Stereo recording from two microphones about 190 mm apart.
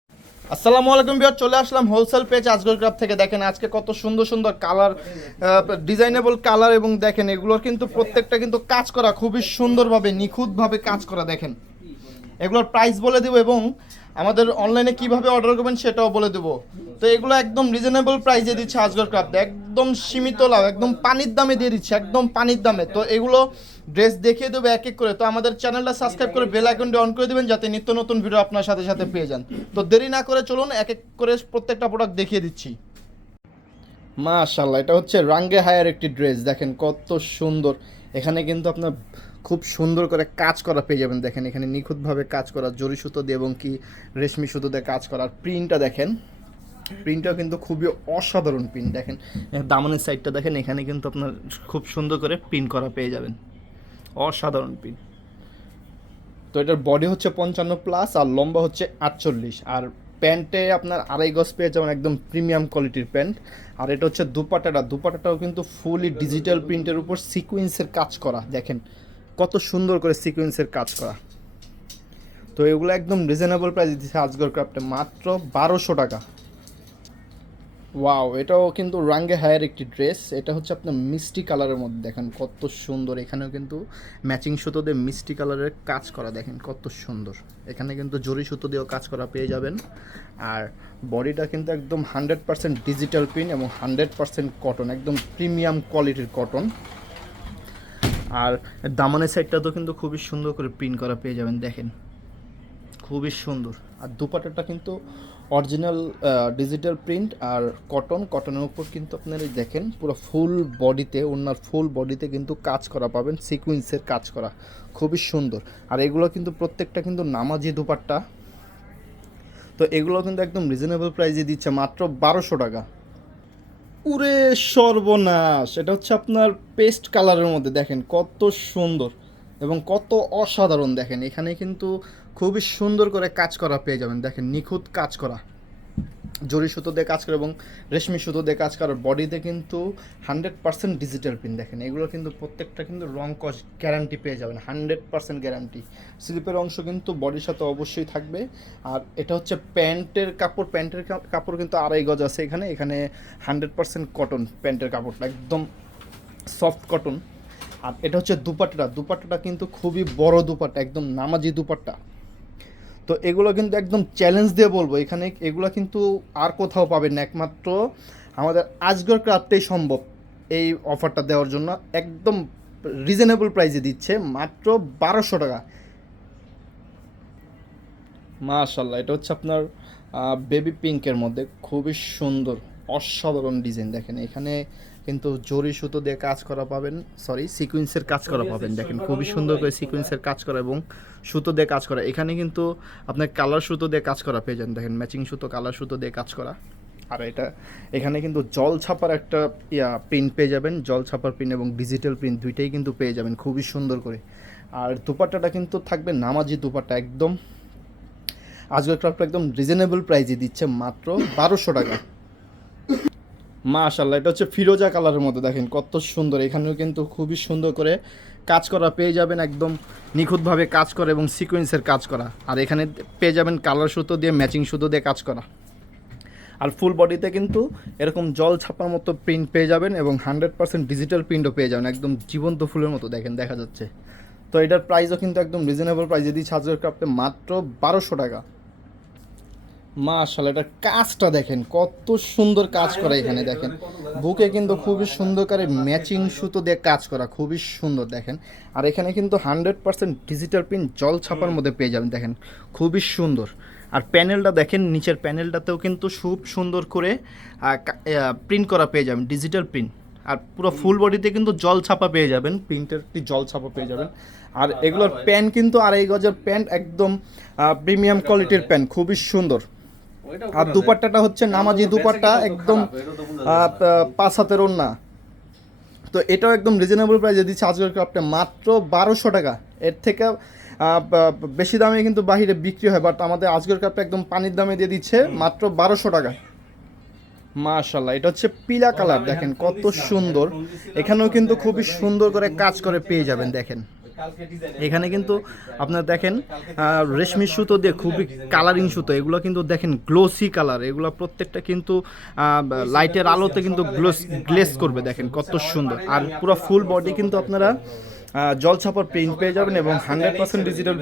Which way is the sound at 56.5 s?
20° right (ahead or behind).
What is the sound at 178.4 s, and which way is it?
Speech, 25° right (ahead or behind).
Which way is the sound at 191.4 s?
10° right (ahead or behind).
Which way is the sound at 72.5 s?
15° right (ahead or behind).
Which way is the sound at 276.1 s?
15° right (ahead or behind).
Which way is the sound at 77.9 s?
25° right (ahead or behind).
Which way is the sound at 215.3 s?
25° right (ahead or behind).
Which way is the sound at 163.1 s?
15° right (ahead or behind).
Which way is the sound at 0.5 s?
5° right (ahead or behind).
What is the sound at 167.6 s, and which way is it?
Speech, 20° right (ahead or behind).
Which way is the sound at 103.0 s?
10° right (ahead or behind).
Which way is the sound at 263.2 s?
20° right (ahead or behind).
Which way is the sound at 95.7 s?
20° right (ahead or behind).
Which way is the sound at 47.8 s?
15° right (ahead or behind).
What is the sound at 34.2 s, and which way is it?
Speech, 25° right (ahead or behind).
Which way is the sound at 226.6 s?
10° right (ahead or behind).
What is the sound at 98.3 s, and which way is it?
Speech, 15° right (ahead or behind).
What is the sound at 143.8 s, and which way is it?
Speech, 10° right (ahead or behind).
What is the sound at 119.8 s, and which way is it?
Speech, 15° right (ahead or behind).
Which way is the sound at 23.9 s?
Centre (ahead or behind).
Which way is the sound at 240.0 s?
30° right (ahead or behind).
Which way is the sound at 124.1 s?
30° right (ahead or behind).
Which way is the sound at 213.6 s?
25° right (ahead or behind).